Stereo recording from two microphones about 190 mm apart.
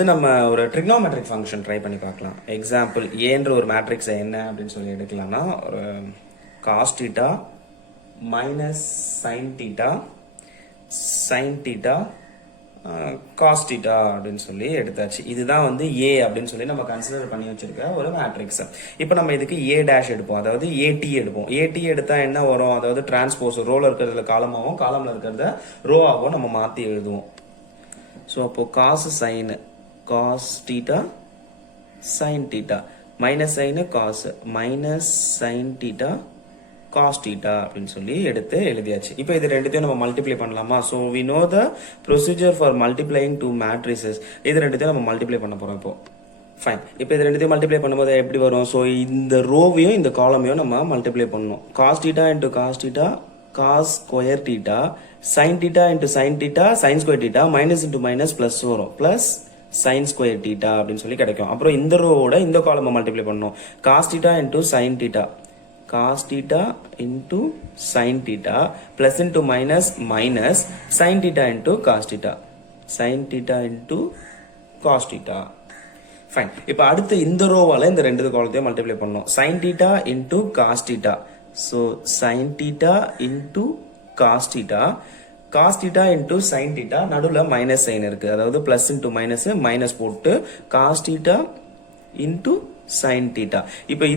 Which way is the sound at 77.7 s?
40° left (ahead or behind).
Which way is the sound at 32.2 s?
55° left (ahead or behind).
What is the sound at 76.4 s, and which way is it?
Speech, 50° left (ahead or behind).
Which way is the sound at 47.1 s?
45° left (ahead or behind).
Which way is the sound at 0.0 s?
50° left (ahead or behind).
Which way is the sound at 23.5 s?
45° left (ahead or behind).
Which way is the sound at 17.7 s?
60° left (ahead or behind).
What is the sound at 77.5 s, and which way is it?
Speech, 60° left (ahead or behind).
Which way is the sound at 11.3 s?
55° left (ahead or behind).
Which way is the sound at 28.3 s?
55° left (ahead or behind).